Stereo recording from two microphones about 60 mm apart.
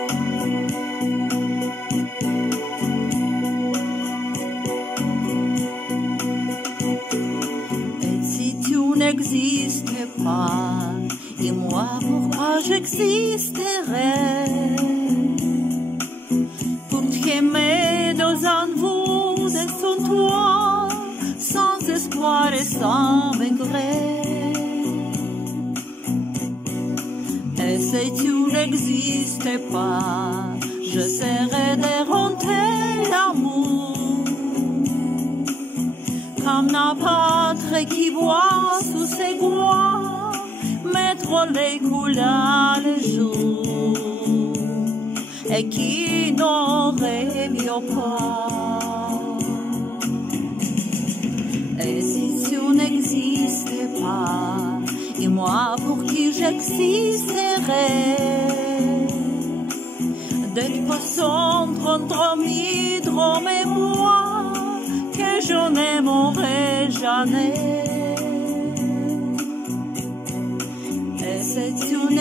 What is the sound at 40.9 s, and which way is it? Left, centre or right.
Music, right.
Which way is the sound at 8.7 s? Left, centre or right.
Right.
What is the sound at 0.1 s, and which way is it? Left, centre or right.
Organ, left.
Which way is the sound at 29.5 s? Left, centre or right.
Centre.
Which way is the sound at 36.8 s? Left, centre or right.
Centre.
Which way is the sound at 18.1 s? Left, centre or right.
Right.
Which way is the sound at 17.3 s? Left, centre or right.
Centre.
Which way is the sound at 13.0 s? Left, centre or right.
Right.